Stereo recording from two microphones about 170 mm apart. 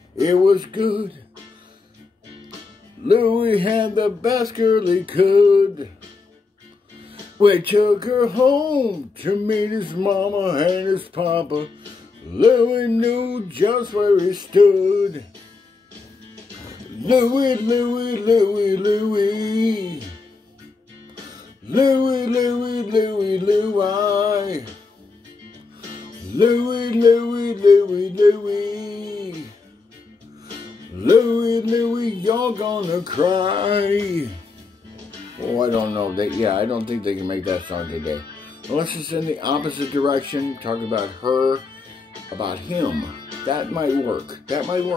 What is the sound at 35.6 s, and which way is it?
Speech, 25° right (ahead or behind).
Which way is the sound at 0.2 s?
25° right (ahead or behind).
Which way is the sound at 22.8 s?
25° right (ahead or behind).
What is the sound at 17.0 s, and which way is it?
Speech, 25° right (ahead or behind).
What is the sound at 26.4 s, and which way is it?
Music, 25° right (ahead or behind).